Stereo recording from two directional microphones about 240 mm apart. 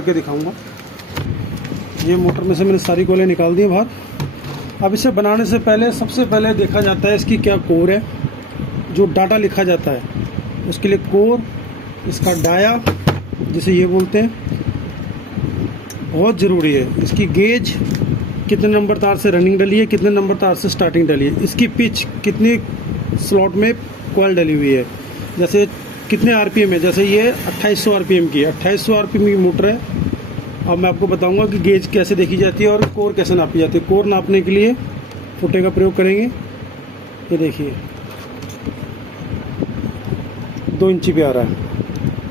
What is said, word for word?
के दिखाऊंगा। ये मोटर में से मैंने सारी कोयले निकाल दी बाहर। अब इसे बनाने से पहले सबसे पहले देखा जाता है इसकी क्या कोर है। जो डाटा लिखा जाता है उसके लिए कोर, इसका डाया जिसे ये बोलते हैं, बहुत ज़रूरी है। इसकी गेज, कितने नंबर तार से रनिंग डली है, कितने नंबर तार से स्टार्टिंग डली है। इसकी पिच, कितनी स्लॉट में कॉइल डली हुई है, जैसे कितने आरपीएम है। जैसे ये अट्ठाईस सौ आरपीएम की है, अट्ठाईस सौ आरपीएम की मोटर है। अब मैं आपको बताऊंगा कि गेज कैसे देखी जाती है और कोर कैसे नापी जाती है। कोर नापने के लिए फुटे का प्रयोग करेंगे। ये देखिए दो इंची पे आ रहा है।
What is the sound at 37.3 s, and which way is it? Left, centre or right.
Speech, left.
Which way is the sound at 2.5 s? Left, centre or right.
Left.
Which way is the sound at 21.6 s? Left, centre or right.
Left.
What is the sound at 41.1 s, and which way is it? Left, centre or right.
Speech, centre.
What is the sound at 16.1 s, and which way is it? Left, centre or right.
Speech, left.